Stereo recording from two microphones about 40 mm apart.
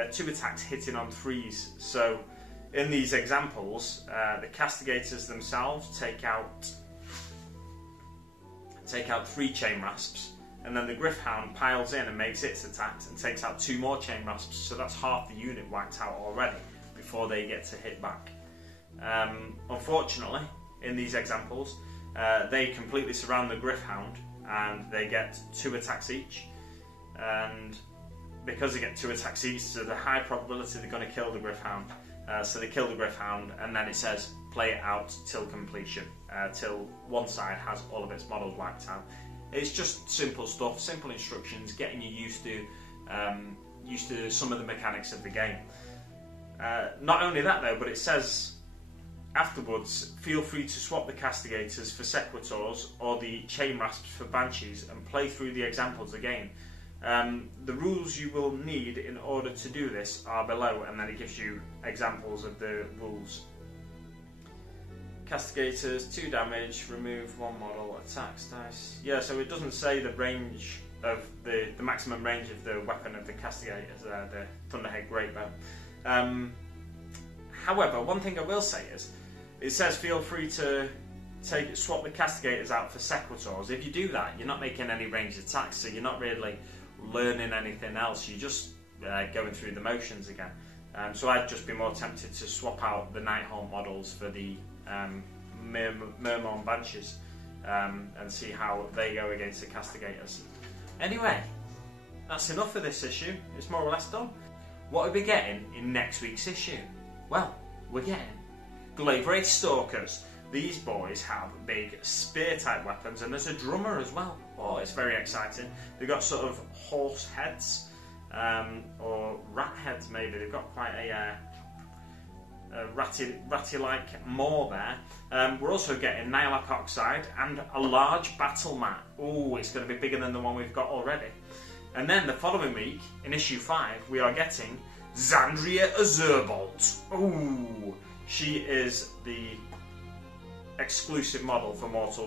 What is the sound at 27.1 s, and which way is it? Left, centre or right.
Speech, centre.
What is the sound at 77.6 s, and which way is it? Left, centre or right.
Speech, centre.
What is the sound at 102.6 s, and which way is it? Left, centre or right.
Speech, left.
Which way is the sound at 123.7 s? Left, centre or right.
Left.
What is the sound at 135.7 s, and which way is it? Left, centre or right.
A man's voice, left.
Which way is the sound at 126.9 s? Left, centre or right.
Centre.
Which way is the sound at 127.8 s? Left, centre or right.
Left.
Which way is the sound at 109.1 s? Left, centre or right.
Left.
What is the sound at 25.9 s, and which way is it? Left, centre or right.
Speech, centre.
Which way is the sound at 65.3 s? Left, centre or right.
Left.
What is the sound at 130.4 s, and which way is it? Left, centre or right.
Speech, centre.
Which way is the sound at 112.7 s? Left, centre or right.
Centre.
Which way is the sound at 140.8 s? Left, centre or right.
Left.